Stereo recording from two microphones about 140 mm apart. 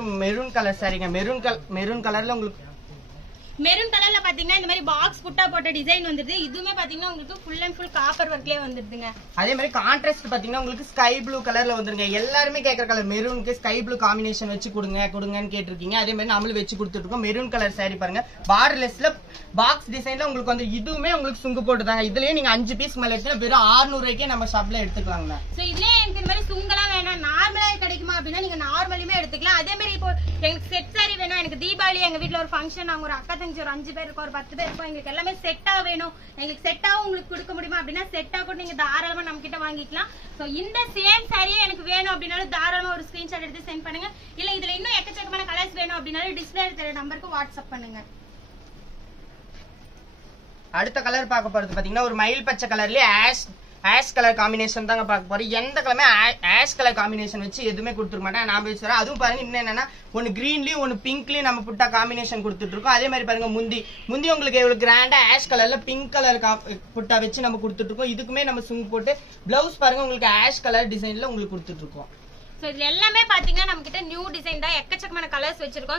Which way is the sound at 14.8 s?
45° right (ahead or behind).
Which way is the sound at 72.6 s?
5° left (ahead or behind).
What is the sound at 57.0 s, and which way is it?
Speech, 5° right (ahead or behind).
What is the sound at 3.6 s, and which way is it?
A woman's voice, 60° right (ahead or behind).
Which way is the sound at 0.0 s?
5° right (ahead or behind).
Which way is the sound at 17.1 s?
15° right (ahead or behind).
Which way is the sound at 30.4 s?
Centre (ahead or behind).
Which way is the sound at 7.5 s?
65° right (ahead or behind).